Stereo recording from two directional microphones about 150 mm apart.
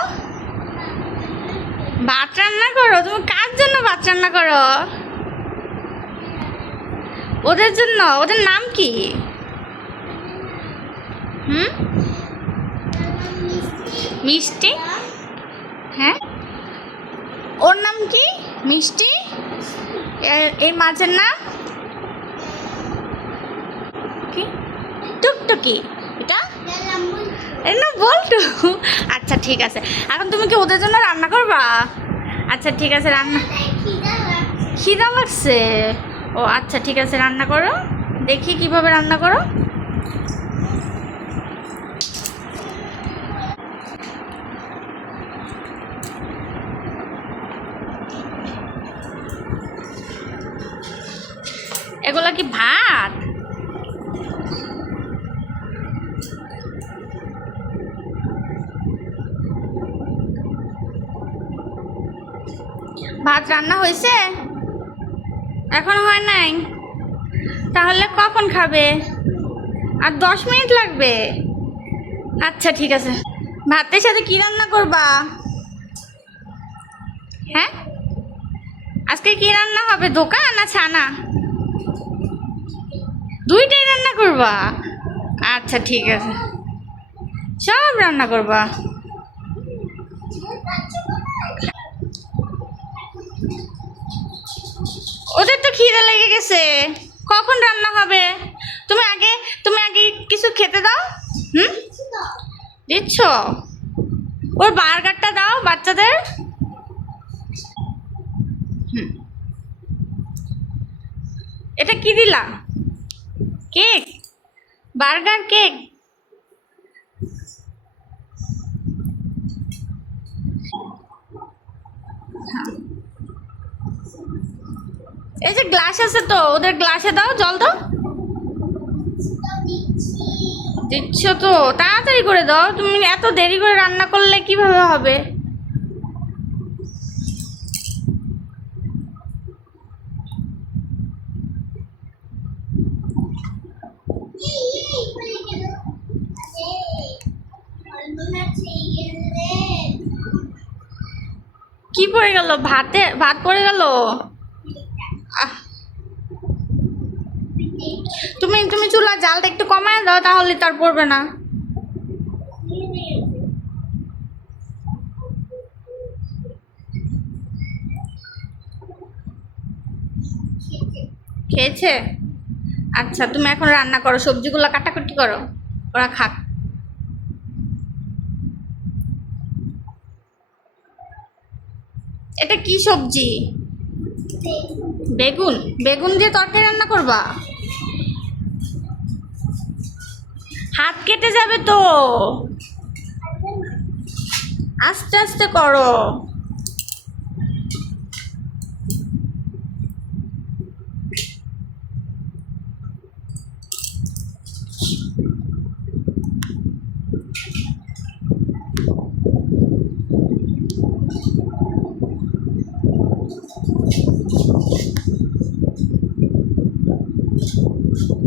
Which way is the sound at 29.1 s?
5° right (ahead or behind).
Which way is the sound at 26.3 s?
35° left (ahead or behind).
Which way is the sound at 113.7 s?
10° left (ahead or behind).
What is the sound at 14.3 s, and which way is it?
A woman's voice, 5° left (ahead or behind).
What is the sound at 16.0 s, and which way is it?
A woman's voice, 15° left (ahead or behind).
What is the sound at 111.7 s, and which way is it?
A woman's voice, 10° left (ahead or behind).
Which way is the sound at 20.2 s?
20° left (ahead or behind).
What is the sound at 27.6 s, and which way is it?
Speech, 20° left (ahead or behind).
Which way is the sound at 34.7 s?
20° left (ahead or behind).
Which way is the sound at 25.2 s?
25° left (ahead or behind).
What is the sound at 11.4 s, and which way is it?
Speech, 5° left (ahead or behind).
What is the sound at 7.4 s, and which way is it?
A woman's voice, 10° left (ahead or behind).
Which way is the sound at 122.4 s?
15° left (ahead or behind).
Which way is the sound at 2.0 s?
5° left (ahead or behind).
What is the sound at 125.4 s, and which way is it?
A woman's voice, 25° left (ahead or behind).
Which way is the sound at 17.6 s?
25° left (ahead or behind).